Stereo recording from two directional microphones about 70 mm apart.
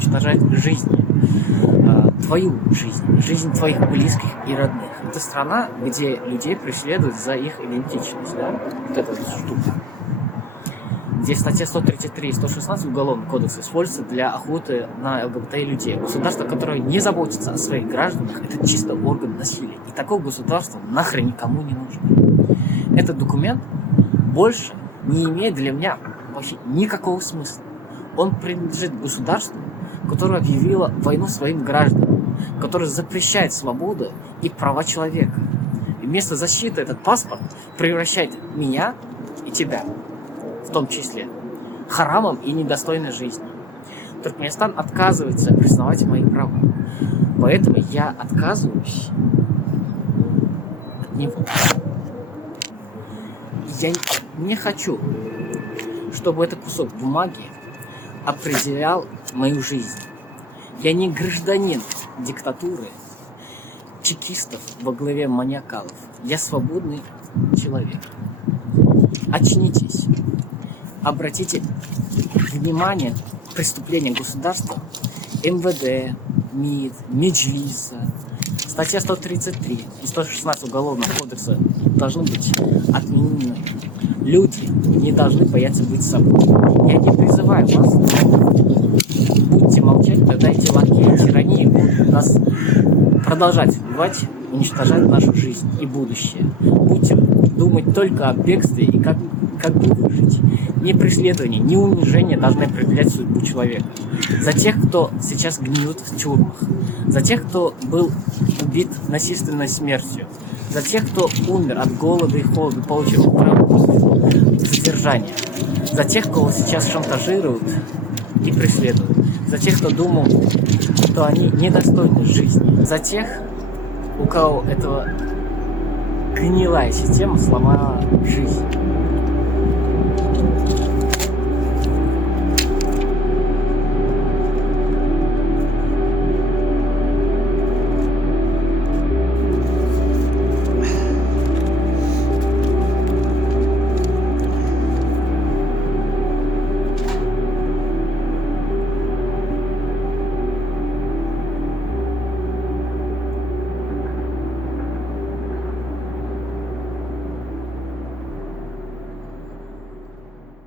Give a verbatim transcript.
уничтожать жизни, твою жизнь, жизнь твоих близких и родных. Это страна, где людей преследуют за их идентичность, да, вот эта вот штука. Здесь статья сто тридцать три и сто шестнадцать Уголовного кодекса используются для охоты на ЛГБТ людей. Государство, которое не заботится о своих гражданах, это чисто орган насилия. И такое государство нахрен никому не нужно. Этот документ больше не имеет для меня вообще никакого смысла. Он принадлежит государству, которое объявило войну своим гражданам, которое запрещает свободу и права человека. И вместо защиты этот паспорт превращает меня и тебя, в том числе, харамом и недостойной жизни. Туркменистан отказывается признавать мои права. Поэтому я отказываюсь от него. Я не хочу, чтобы этот кусок бумаги определял мою жизнь. Я не гражданин диктатуры, чекистов во главе маниакалов. Я свободный человек. Очнитесь. Обратите внимание к преступлениям государства, эм вэ дэ, МИД, Меджлиса. Статья сто тридцать три и сто шестнадцать Уголовного кодекса должны быть отменены. Люди не должны бояться быть собой. Я не призываю вас, будьте молчать, тогда эти лакеи тирании будут нас продолжать убивать, уничтожать нашу жизнь и будущее. Будьте думать только о бегстве и как, как бы выжить. Ни преследование, ни унижение должны определять судьбу человека. За тех, кто сейчас гниет в тюрьмах, за тех, кто был убит насильственной смертью, за тех, кто умер от голода и холода, получил задержание, за тех, кого сейчас шантажируют и преследуют, за тех, кто думал, что они недостойны жизни, за тех, у кого этого гнилая система сломала жизнь.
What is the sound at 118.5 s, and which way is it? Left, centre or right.
Speech, left.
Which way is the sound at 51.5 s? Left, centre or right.
Centre.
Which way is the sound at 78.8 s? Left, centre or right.
Left.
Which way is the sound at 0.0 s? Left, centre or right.
Left.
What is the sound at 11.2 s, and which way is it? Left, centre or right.
Speech, left.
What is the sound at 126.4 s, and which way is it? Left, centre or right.
Speech, left.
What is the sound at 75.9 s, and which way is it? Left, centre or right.
Speech, left.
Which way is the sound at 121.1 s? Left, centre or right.
Left.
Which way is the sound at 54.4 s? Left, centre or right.
Left.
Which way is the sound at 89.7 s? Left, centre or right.
Left.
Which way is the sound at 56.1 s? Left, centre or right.
Left.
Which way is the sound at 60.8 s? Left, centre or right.
Left.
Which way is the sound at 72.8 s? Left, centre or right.
Left.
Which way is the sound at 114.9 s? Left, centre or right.
Left.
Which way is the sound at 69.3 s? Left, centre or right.
Left.